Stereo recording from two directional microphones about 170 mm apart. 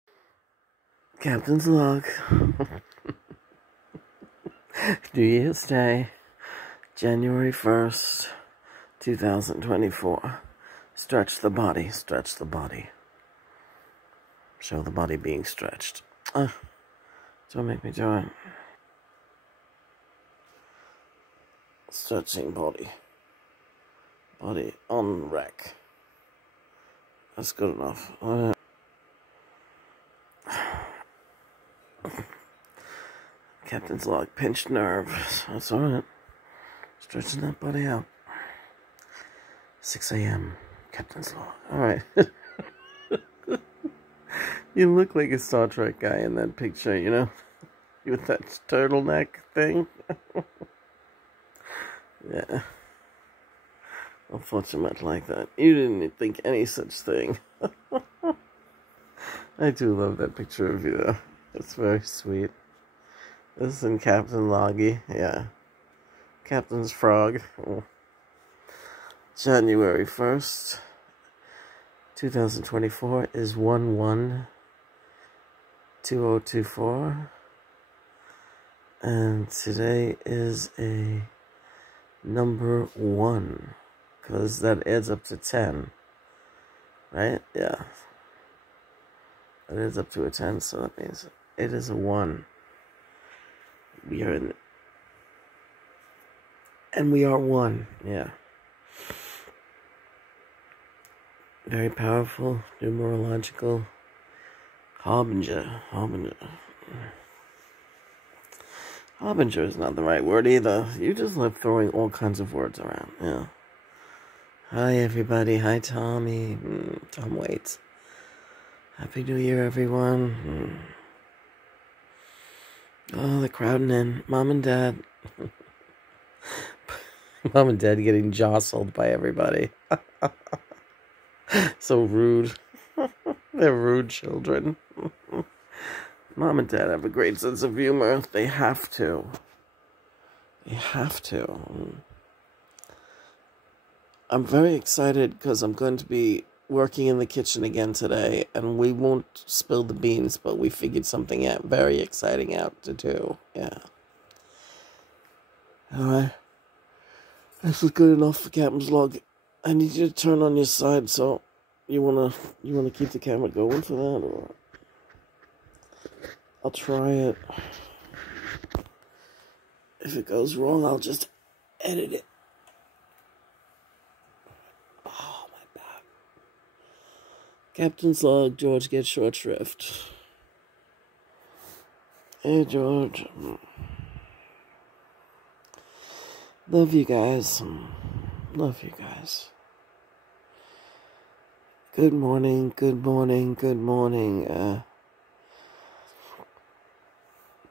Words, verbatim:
Captain's log. New Year's Day, January first, two thousand twenty-four. Stretch the body, stretch the body. Show the body being stretched. Uh, don't make me do it. Stretching body. Body on rack. That's good enough. Uh, Captain's log, pinched nerve. That's alright. Stretching that body out. six A M Captain's log. Alright. You look like a Star Trek guy in that picture, you know? With that turtleneck thing. Yeah. I thought you meant like that. You didn't think any such thing. I do love that picture of you, though. It's very sweet. This is in Captain Loggy. Yeah. Captain's Frog. Oh. January first, two thousand twenty-four is one one two oh two four. And today is a number one. Because that adds up to ten. Right? Yeah. That adds up to a ten, so that means it is a one. We are in. And we are one. Yeah. Very powerful, numerological harbinger. Harbinger. Harbinger is not the right word either. You just love throwing all kinds of words around. Yeah. Hi, everybody. Hi, Tommy. Mm, Tom Waits. Happy New Year, everyone. Mm. Oh, they're crowding in. Mom and Dad. Mom and Dad getting jostled by everybody. So rude. They're rude children. Mom and Dad have a great sense of humor. They have to. They have to. I'm very excited because I'm going to be working in the kitchen again today. And we won't spill the beans, but we figured something out very exciting out to do. Yeah. Alright. This is good enough for Captain's log. I need you to turn on your side, so you wanna you wanna keep the camera going for that, or I'll try it. If it goes wrong, I'll just edit it. Oh my back. Captain's log, George gets short shrift. Hey George. Love you guys. Love you guys. Good morning, good morning, good morning. Uh,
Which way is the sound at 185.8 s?
30° right (ahead or behind).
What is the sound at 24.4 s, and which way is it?
Speech, 20° right (ahead or behind).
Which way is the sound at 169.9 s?
55° right (ahead or behind).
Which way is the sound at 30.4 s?
20° right (ahead or behind).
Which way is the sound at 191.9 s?
25° right (ahead or behind).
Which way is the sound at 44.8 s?
15° right (ahead or behind).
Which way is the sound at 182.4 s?
30° right (ahead or behind).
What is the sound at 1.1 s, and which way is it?
Speech, 15° right (ahead or behind).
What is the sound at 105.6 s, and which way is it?
Speech, 35° right (ahead or behind).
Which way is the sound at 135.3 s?
Centre (ahead or behind).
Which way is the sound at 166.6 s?
45° right (ahead or behind).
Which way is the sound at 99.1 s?
40° right (ahead or behind).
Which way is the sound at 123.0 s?
Centre (ahead or behind).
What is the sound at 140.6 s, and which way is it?
Speech, 30° right (ahead or behind).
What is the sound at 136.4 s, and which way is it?
Speech, 15° right (ahead or behind).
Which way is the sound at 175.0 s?
45° right (ahead or behind).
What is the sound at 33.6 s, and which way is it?
Speech, 15° right (ahead or behind).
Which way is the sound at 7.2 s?
10° right (ahead or behind).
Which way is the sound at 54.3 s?
15° right (ahead or behind).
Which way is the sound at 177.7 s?
50° right (ahead or behind).